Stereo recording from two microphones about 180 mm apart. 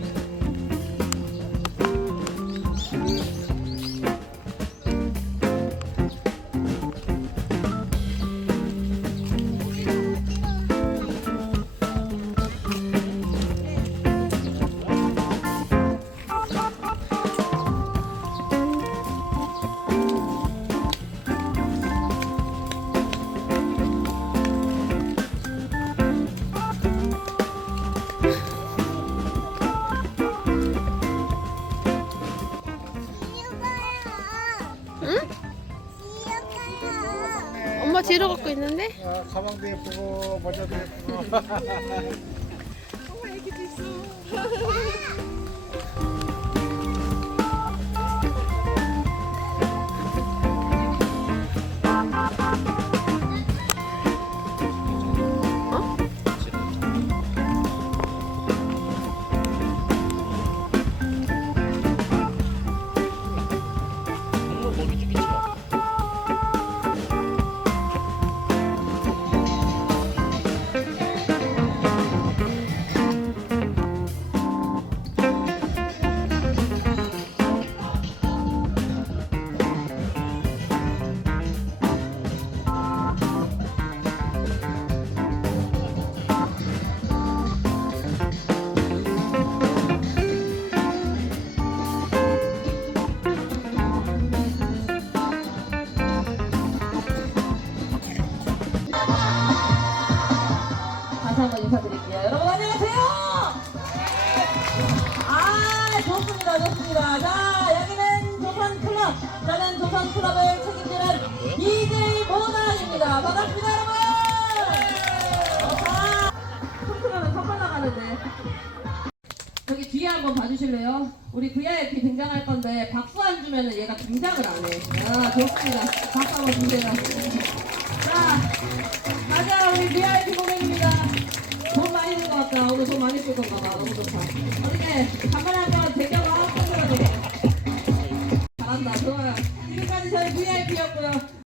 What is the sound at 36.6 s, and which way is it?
Music, 25° right (ahead or behind).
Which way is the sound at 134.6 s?
65° right (ahead or behind).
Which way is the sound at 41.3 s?
30° left (ahead or behind).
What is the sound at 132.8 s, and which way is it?
Speech, 55° right (ahead or behind).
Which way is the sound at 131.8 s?
65° right (ahead or behind).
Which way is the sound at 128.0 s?
60° right (ahead or behind).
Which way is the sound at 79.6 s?
Centre (ahead or behind).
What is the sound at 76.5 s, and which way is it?
Music, centre (ahead or behind).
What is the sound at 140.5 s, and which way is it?
Speech, 60° right (ahead or behind).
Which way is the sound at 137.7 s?
60° right (ahead or behind).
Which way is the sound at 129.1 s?
60° right (ahead or behind).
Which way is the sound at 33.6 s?
10° right (ahead or behind).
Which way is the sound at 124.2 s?
60° right (ahead or behind).